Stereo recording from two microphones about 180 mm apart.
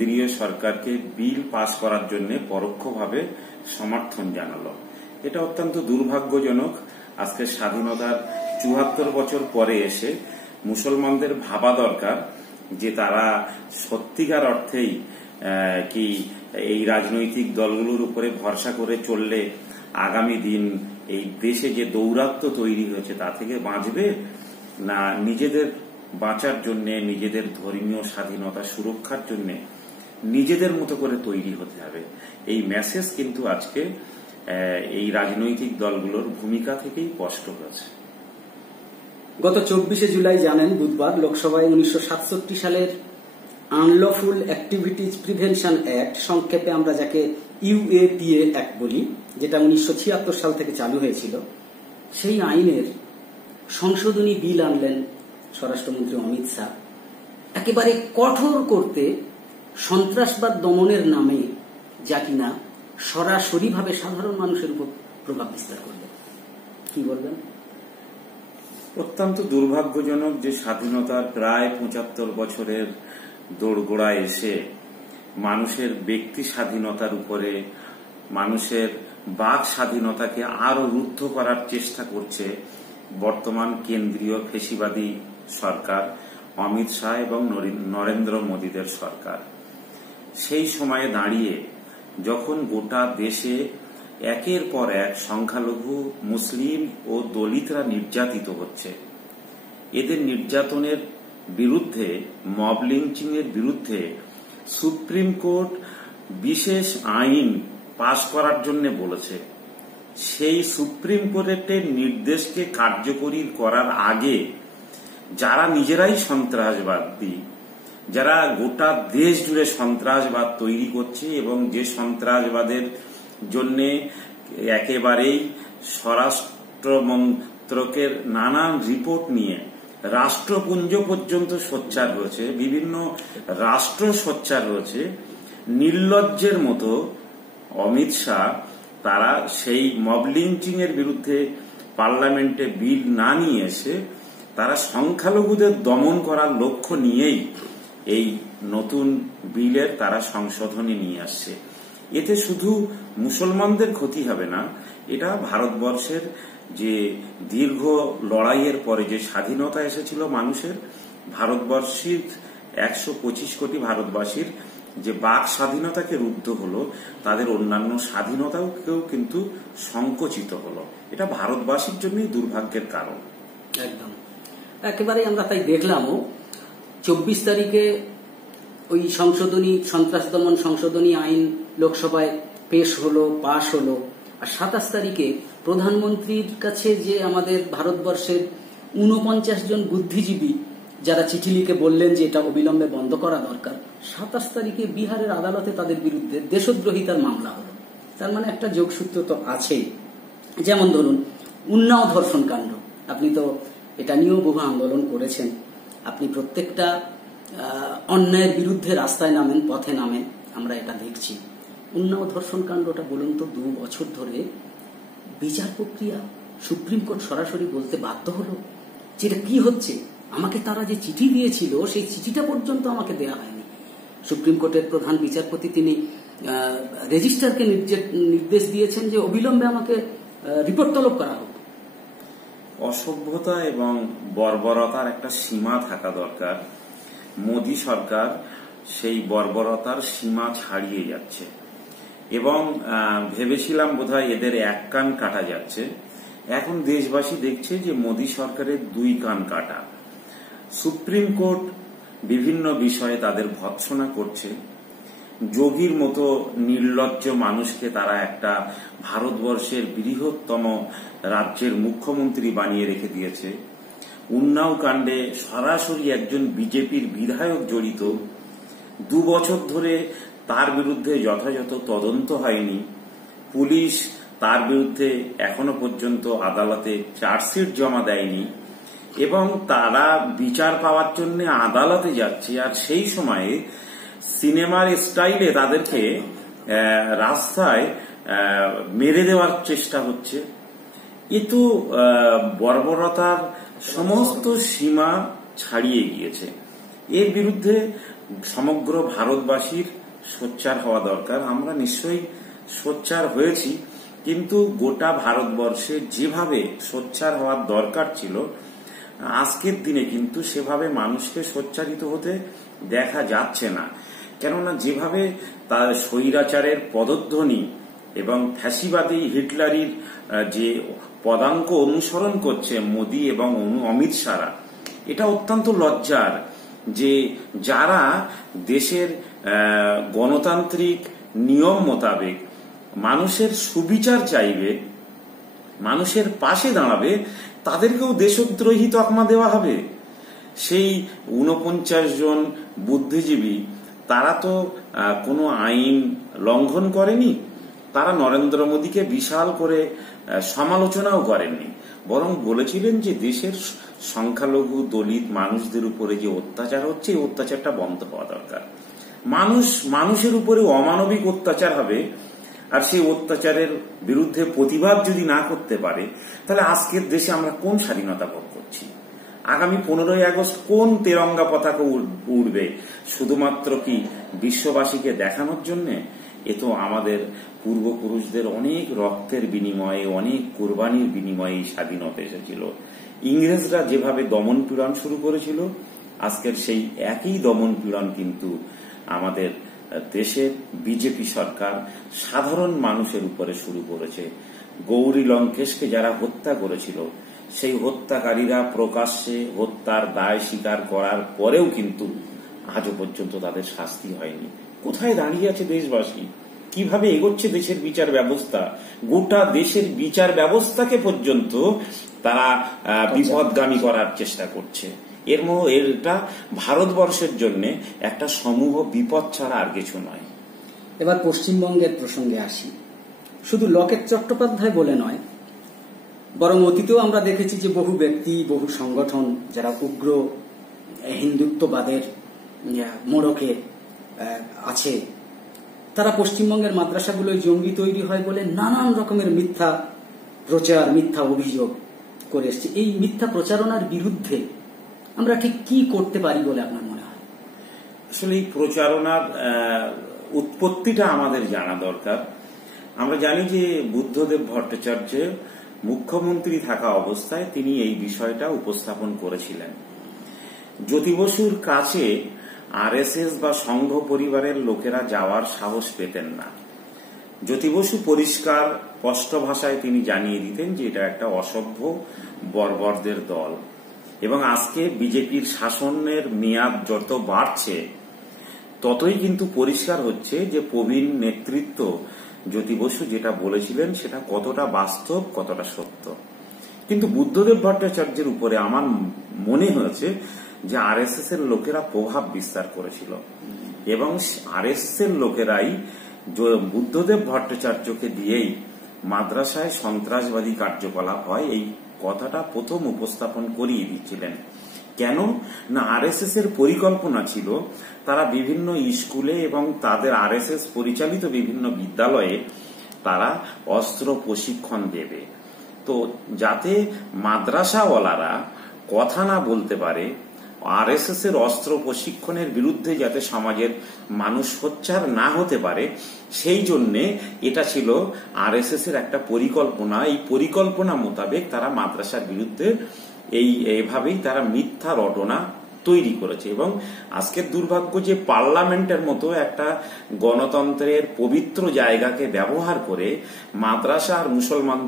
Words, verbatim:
কেন্দ্রীয় সরকারকে bill pass করার জন্য পরোক্ষভাবে সমর্থন জানালো। এটা অত্যন্ত দুর্ভাগ্যজনক। আজকে স্বাধীনতার চুয়াত্তর বছর পরে এসে মুসলমানদের ভাবা দরকার যে তারা সত্যিকার অর্থেই কি এই রাজনৈতিক দলগুলোর উপরে ভরসা করে চললে আগামী দিন এই দেশে যে দৌরাত্ম্য তৈরি হয়েছে তা থেকে বাঁচবে, না নিজেদের বাঁচার জন্য, নিজেদের ধর্মীয় স্বাধীনতা সুরক্ষার জন্য নিজেদের মতো করে তৈরি হতে হবে। এই মেসেজ কিন্তু আজকে এই রাজনৈতিক দলগুলোর ভূমিকা থেকেই স্পষ্ট হয়েছে। গত চব্বিশে জুলাই জানেন বুধবার লোকসভায় উনিশশো সাতষট্টি সালের আনলফুল অ্যাক্টিভিটিজ প্রিভেনশন অ্যাক্ট, সংক্ষেপে আমরা যাকে ইউএপিএ অ্যাক্ট বলি, যেটা উনিশশো ছিয়াত্তর সাল থেকে চালু হয়েছিল, সেই আইনের সংশোধনী বিল আনলেন স্বরাষ্ট্রমন্ত্রী অমিত শাহ। একেবারে কঠোর করতে সন্ত্রাসবাদ দমনের নামে, যা কিনা সরাসরিভাবে সাধারণ মানুষের উপর প্রভাব বিস্তার করবে। কি বলবেন? অত্যন্ত দুর্ভাগ্যজনক যে স্বাধীনতার প্রায় পঁচাত্তর বছরের দোরগোড়া এসে মানুষের ব্যক্তি স্বাধীনতার উপরে, মানুষের বাক স্বাধীনতাকে আরো রুদ্ধ করার চেষ্টা করছে বর্তমান কেন্দ্রীয় ফেসিবাদী সরকার, অমিত শাহ এবং নরেন্দ্র মোদীদের সরকার। সেই সময়ে দাঁড়িয়ে যখন গোটা দেশে একের পর এক সংখ্যালঘু মুসলিম ও দলিতরা নির্যাতিত হচ্ছে, এদের নির্যাতনের বিরুদ্ধে, মব লিঞ্চিং এর বিরুদ্ধে সুপ্রিম কোর্ট বিশেষ আইন পাশ করার জন্য বলেছে। সেই সুপ্রিম কোর্টের নির্দেশকে কার্যকরী করার আগে যারা নিজেরাই সন্ত্রাসবাদী, যারা গোটা দেশ জুড়ে সন্ত্রাসবাদ তৈরি করছে এবং যে সন্ত্রাসবাদের জন্য একেবারেই স্বরাষ্ট্র মন্ত্রকের নানান রিপোর্ট নিয়ে রাষ্ট্রপুঞ্জ পর্যন্ত সোচ্চার হয়েছে, বিভিন্ন রাষ্ট্র সোচ্চার হয়েছে, নির্লজ্জের মতো অমিত শাহ তারা সেই মব লিঞ্চিং এর বিরুদ্ধে পার্লামেন্টে বিল না নিয়ে এসে তারা সংখ্যালঘুদের দমন করার লক্ষ্য নিয়েই এই নতুন বিলের তারা সংশোধনী নিয়ে আসছে। এতে শুধু মুসলমানদের ক্ষতি হবে না, এটা ভারতবর্ষের যে দীর্ঘ লড়াইয়ের পরে যে স্বাধীনতা এসেছিল মানুষের, ভারতবর্ষের একশো পঁচিশ কোটি ভারতবাসীর যে বাক স্বাধীনতাকে রুদ্ধ হলো, তাদের অন্যান্য স্বাধীনতাকেও কিন্তু সংকুচিত হলো। এটা ভারতবাসীর জন্যই দুর্ভাগ্যের কারণ। একদম একেবারে আমরা তাই দেখলামও। চব্বিশ তারিখে ওই সংশোধনী, সন্ত্রাস দমন সংশোধনী আইন লোকসভায় পেশ হলো, পাশ হলো, আর সাতাশ তারিখে প্রধানমন্ত্রীর কাছে যে আমাদের ভারতবর্ষের ঊনপঞ্চাশ জন বুদ্ধিজীবী যারা চিঠি লিখে বললেন যে এটা অবিলম্বে বন্ধ করা দরকার, সাতাশ তারিখে বিহারের আদালতে তাদের বিরুদ্ধে দেশদ্রোহিতার মামলা হলো। তার মানে একটা যোগসূত্র তো আছেই। যেমন ধরুন উন্নাও ধর্ষণ কাণ্ড, আপনি তো এটা নিয়েও বহু আন্দোলন করেছেন। আপনি প্রত্যেকটা অন্যায়ের বিরুদ্ধে রাস্তায় নামেন, পথে নামেন, আমরা এটা দেখছি। উন্নাও ধর্ষণ কাণ্ডটা বলুন তো, দু বছর ধরে বিচার প্রক্রিয়া সুপ্রিম কোর্ট সরাসরি বলতে বাধ্য হলো যেটা কি হচ্ছে। আমাকে তারা যে চিঠি দিয়েছিল সেই চিঠিটা পর্যন্ত আমাকে দেয়া হয়নি। সুপ্রিম কোর্টের প্রধান বিচারপতি তিনি রেজিস্ট্রারকে নির্দেশ দিয়েছেন যে অবিলম্বে আমাকে রিপোর্ট তলব করা হোক। অসভ্যতা এবং বর্বরতার একটা সীমা থাকা দরকার। মোদী সরকার সেই বর্বরতার সীমা ছাড়িয়ে যাচ্ছে এবং ভেবেছিলাম বোধহয় এদের এক কান কাটা যাচ্ছে। এখন দেশবাসী দেখছে যে মোদী সরকারের দুই কান কাটা। সুপ্রিম কোর্ট বিভিন্ন বিষয়ে তাদের ভৎসনা করছে। যোগীর মতো নির্লজ্জ মানুষকে তারা একটা ভারতবর্ষের বৃহত্তম রাজ্যের মুখ্যমন্ত্রী বানিয়ে রেখে দিয়েছে। উন্নাও কাণ্ডে সরাসরি একজন বিজেপির বিধায়ক জড়িত, দু বছর ধরে তার বিরুদ্ধে যথাযথ তদন্ত হয়নি। পুলিশ তার বিরুদ্ধে এখনো পর্যন্ত আদালতে চার্জশিট জমা দেয়নি এবং তারা বিচার পাওয়ার জন্য আদালতে যাচ্ছে। আর সেই সময়ে সিনেমার স্টাইলে তাদেরকে রাস্তায় মেরে দেওয়ার চেষ্টা হচ্ছে। এ তো বর্বরতার সমস্ত সীমা ছাড়িয়ে গিয়েছে। এর বিরুদ্ধে সমগ্র ভারতবাসীর সোচ্চার হওয়া দরকার। আমরা নিশ্চয়ই সোচ্চার হয়েছি, কিন্তু গোটা ভারতবর্ষে যেভাবে সোচ্চার হওয়ার দরকার ছিল আজকের দিনে কিন্তু সেভাবে মানুষকে সোচ্চারিত হতে দেখা যাচ্ছে না। কেননা যেভাবে তার স্বৈরাচারের পদধ্বনি এবং ফ্যাসিবাদী হিটলারির যে পদাঙ্ক অনুসরণ করছে মোদী এবং অমিত শাহরা, এটা অত্যন্ত লজ্জার যে যারা দেশের গণতান্ত্রিক নিয়ম মোতাবেক মানুষের সুবিচার চাইবে, মানুষের পাশে দাঁড়াবে, তাদেরকেও দেশদ্রোহী তকমা দেওয়া হবে। সেই ঊনপঞ্চাশ জন বুদ্ধিজীবী তারা তো কোনো আইন লঙ্ঘন করেনি, তারা নরেন্দ্র মোদীকে বিশাল করে সমালোচনাও করেননি, বরং বলেছিলেন যে দেশের সংখ্যালঘু দলিত মানুষদের উপরে যে অত্যাচার হচ্ছে এই অত্যাচারটা বন্ধ হওয়া দরকার। মানুষ মানুষের উপরে অমানবিক অত্যাচার হবে, আর সেই অত্যাচারের বিরুদ্ধে প্রতিবাদ যদি না করতে পারে তাহলে আজকের দেশে আমরা কোন স্বাধীনতা ভোগ করছি? আগামী পনেরোই আগস্ট কোন তেরঙ্গা পতাকা উড়বে? শুধুমাত্র কি বিশ্ববাসীকে দেখানোর জন্যে? এ তো আমাদের পূর্বপুরুষদের অনেক রক্তের বিনিময়ে, অনেক কোরবানির বিনিময়ে স্বাধীনতা এসেছিল। ইংরেজরা যেভাবে দমন পীড়ন শুরু করেছিল, আজকের সেই একই দমন পীড়ন কিন্তু আমাদের দেশের বিজেপি সরকার সাধারণ মানুষের উপরে শুরু করেছে। গৌরী লঙ্কেশকে যারা হত্যা করেছিল, সেই হত্যাকারীরা প্রকাশ্যে হত্যার দায় স্বীকার করার পরেও কিন্তু আজও পর্যন্ত তাদের শাস্তি হয়নি। কোথায় দাঁড়িয়ে আছে দেশবাসী? কিভাবে এগোচ্ছে দেশের বিচার ব্যবস্থা? গোটা দেশের বিচার ব্যবস্থাকে পর্যন্ত তারা বিপদগামী করার চেষ্টা করছে। এর এটা ভারতবর্ষের জন্য একটা সমূহ বিপদ ছাড়া আর কিছু নয়। এবার পশ্চিমবঙ্গের প্রসঙ্গে আসি। শুধু লকেট চট্টোপাধ্যায় বলে নয়, বরং অতীতেও আমরা দেখেছি যে বহু ব্যক্তি, বহু সংগঠন যারা উগ্র হিন্দুত্ববাদের মোড়কে আছে, তারা পশ্চিমবঙ্গের মাদ্রাসাগুলোয় জঙ্গি তৈরি হয় বলে নানান রকমের মিথ্যা প্রচার, মিথ্যা অভিযোগ করে এসছে। এই মিথ্যা প্রচারণার বিরুদ্ধে আমরা ঠিক কি করতে পারি বলে আপনার মনে হয়? আসলে এই প্রচারণার উৎপত্তিটা আমাদের জানা দরকার। আমরা জানি যে বুদ্ধদেব ভট্টাচার্য মুখ্যমন্ত্রী থাকা অবস্থায় তিনি এই বিষয়টা উপস্থাপন করেছিলেন। জ্যোতি বসুর কাছে আরএসএস বা সংঘ পরিবারের লোকেরা যাওয়ার সাহস পেতেন না। জ্যোতি বসু পরিষ্কার স্পষ্ট ভাষায় তিনি জানিয়ে দিতেন যে এটা একটা অসভ্য বর্বরদের দল। এবং আজকে বিজেপির শাসনের মেয়াদ যত বাড়ছে ততই কিন্তু পরিষ্কার হচ্ছে যে প্রবীণ নেতৃত্ব জ্যোতি বসু যেটা বলেছিলেন সেটা কতটা বাস্তব, কতটা সত্য। কিন্তু বুদ্ধদেব ভট্টাচার্যের উপরে আমার মনে হয়েছে যে আরএসএস এর লোকেরা প্রভাব বিস্তার করেছিল এবং আরএসএস এর লোকেরাই বুদ্ধদেব ভট্টাচার্যকে দিয়েই মাদ্রাসায় সন্ত্রাসবাদী কার্যকলাপ হয় এই কথাটা প্রথম উপস্থাপন করিয়ে দিচ্ছিলেন। কেন না, আরএসএস এর পরিকল্পনা ছিল তারা বিভিন্ন স্কুলে এবং তাদের আরএসএস পরিচালিত বিভিন্ন বিদ্যালয়ে তারা অস্ত্র প্রশিক্ষণ দেবে, তো যাতে মাদ্রাসাওয়ালারা কথা না বলতে পারে, আরএসএস এর অস্ত্র প্রশিক্ষণের বিরুদ্ধে যাতে সমাজের মানুষ সোচ্চার না হতে পারে, সেই জন্যে এটা ছিল আরএসএস এর একটা পরিকল্পনা। এই পরিকল্পনা মোতাবেক তারা মাদ্রাসার বিরুদ্ধে এই এভাবেই তারা মিথ্যা রটনা তৈরি করেছে। এবং আজকের দুর্ভাগ্য যে পার্লামেন্টের মতো একটা গণতন্ত্রের পবিত্র জায়গাকে ব্যবহার করে মাদ্রাসা আর মুসলমান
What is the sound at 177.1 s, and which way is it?
A man's voice, 10° right (ahead or behind).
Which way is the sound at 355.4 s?
Centre (ahead or behind).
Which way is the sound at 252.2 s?
10° left (ahead or behind).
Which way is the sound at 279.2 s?
10° left (ahead or behind).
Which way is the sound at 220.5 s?
10° right (ahead or behind).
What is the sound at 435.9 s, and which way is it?
A man's voice, 10° right (ahead or behind).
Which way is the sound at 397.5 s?
15° left (ahead or behind).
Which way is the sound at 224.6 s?
10° right (ahead or behind).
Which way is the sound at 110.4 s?
10° left (ahead or behind).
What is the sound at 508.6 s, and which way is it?
Speech, 15° left (ahead or behind).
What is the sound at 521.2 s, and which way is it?
Speech, centre (ahead or behind).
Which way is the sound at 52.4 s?
10° right (ahead or behind).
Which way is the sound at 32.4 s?
10° left (ahead or behind).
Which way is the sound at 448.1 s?
15° left (ahead or behind).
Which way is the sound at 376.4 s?
10° left (ahead or behind).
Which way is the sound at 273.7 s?
15° left (ahead or behind).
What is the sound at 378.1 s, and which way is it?
A man's voice, 10° left (ahead or behind).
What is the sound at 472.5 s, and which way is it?
A man's voice, 10° left (ahead or behind).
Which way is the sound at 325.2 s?
Centre (ahead or behind).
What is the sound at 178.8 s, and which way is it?
A man's voice, 10° right (ahead or behind).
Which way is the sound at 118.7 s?
10° left (ahead or behind).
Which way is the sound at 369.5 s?
10° left (ahead or behind).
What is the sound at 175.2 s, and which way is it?
A man's voice, 10° right (ahead or behind).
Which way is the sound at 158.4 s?
15° left (ahead or behind).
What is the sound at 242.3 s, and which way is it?
A man's voice, 15° left (ahead or behind).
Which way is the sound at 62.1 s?
10° right (ahead or behind).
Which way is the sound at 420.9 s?
20° right (ahead or behind).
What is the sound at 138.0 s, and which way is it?
A man's voice, 10° left (ahead or behind).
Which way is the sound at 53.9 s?
10° right (ahead or behind).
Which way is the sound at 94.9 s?
10° left (ahead or behind).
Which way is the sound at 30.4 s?
10° left (ahead or behind).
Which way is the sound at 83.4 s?
10° left (ahead or behind).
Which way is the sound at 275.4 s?
10° left (ahead or behind).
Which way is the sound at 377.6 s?
30° left (ahead or behind).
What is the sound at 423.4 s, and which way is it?
A man's voice, 15° right (ahead or behind).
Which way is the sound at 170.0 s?
15° left (ahead or behind).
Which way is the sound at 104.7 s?
10° left (ahead or behind).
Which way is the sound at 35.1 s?
10° left (ahead or behind).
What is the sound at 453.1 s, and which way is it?
A man's voice, 15° left (ahead or behind).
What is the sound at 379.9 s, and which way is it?
Speech, 10° left (ahead or behind).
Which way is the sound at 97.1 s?
10° left (ahead or behind).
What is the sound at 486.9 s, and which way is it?
Speech, 10° left (ahead or behind).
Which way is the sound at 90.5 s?
15° left (ahead or behind).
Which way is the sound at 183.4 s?
10° right (ahead or behind).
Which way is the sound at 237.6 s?
10° left (ahead or behind).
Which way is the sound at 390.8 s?
10° left (ahead or behind).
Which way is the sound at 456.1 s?
10° left (ahead or behind).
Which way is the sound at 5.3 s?
10° left (ahead or behind).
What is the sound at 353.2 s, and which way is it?
A man's voice, centre (ahead or behind).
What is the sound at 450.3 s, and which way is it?
A man's voice, 15° left (ahead or behind).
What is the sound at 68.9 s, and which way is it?
A man's voice, 15° left (ahead or behind).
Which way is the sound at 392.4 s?
10° left (ahead or behind).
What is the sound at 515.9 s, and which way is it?
Speech, centre (ahead or behind).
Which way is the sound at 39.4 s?
10° right (ahead or behind).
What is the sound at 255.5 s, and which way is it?
A man's voice, 15° left (ahead or behind).